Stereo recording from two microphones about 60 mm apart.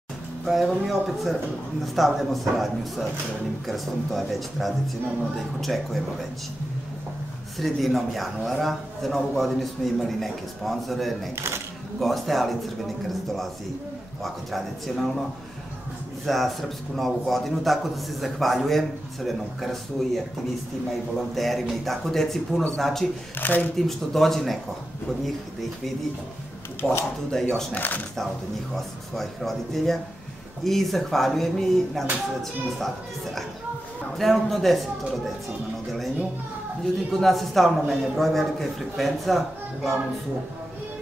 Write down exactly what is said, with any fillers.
Pa evo mi opet nastavljamo saradnju sa Crvenim krstom, to je već tradicionalno da ih očekujemo već sredinom januara. Za Novu godinu smo imali neke sponzore, neke goste, ali Crveni krst dolazi ovako tradicionalno za Srpsku Novu godinu, tako da se zahvaljujem Crvenom krstu i aktivistima i volonterima i tako deci puno znači samim tim što dođe neko kod njih da ih vidi u posetu, da je još neko nastalo do njih osim svojih roditelja i zahvaljujem i nadam se da ćemo nastaviti saradnju. Trenutno desetoro deci ima na odelenju, međutim kod nas se stalno menja broj, velika je frekvenca, uglavnom su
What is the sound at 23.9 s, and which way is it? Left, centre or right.
A man's voice, centre.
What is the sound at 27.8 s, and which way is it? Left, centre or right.
Speech, left.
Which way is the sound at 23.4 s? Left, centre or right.
Left.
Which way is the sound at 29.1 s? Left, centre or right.
Centre.